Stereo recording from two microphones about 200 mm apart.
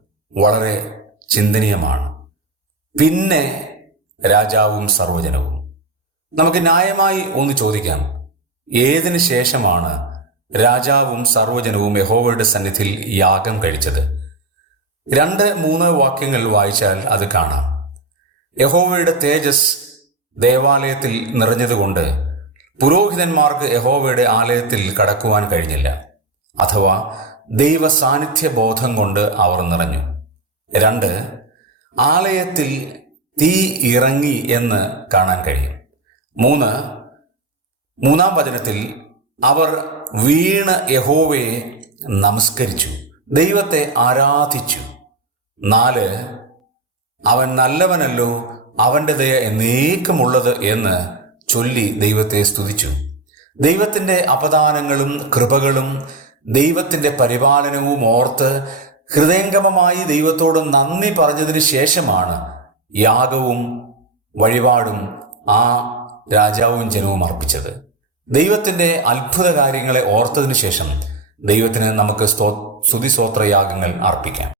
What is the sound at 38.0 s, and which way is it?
A man's voice, 45° right (ahead or behind).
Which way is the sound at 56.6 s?
40° right (ahead or behind).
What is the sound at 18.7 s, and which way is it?
A man's voice, 45° right (ahead or behind).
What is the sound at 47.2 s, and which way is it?
A man's voice, 45° right (ahead or behind).